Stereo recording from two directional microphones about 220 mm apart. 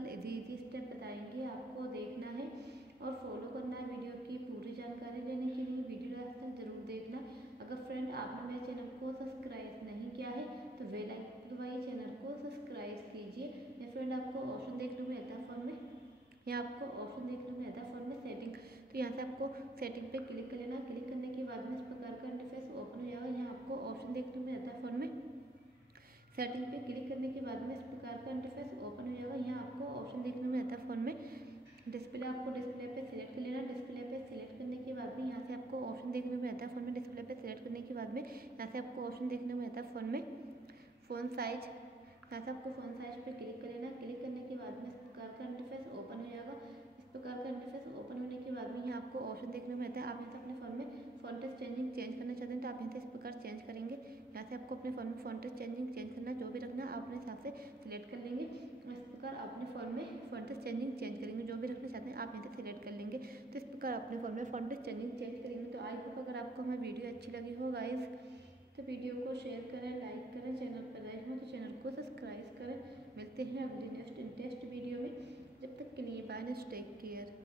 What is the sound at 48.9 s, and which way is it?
A woman's voice, 45° right (ahead or behind).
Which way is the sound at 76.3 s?
45° right (ahead or behind).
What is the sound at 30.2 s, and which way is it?
A woman's voice, 45° right (ahead or behind).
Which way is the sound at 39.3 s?
45° right (ahead or behind).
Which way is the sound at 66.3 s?
50° right (ahead or behind).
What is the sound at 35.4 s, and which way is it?
A woman's voice, 45° right (ahead or behind).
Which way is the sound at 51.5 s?
45° right (ahead or behind).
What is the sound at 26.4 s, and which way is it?
A woman's voice, 45° right (ahead or behind).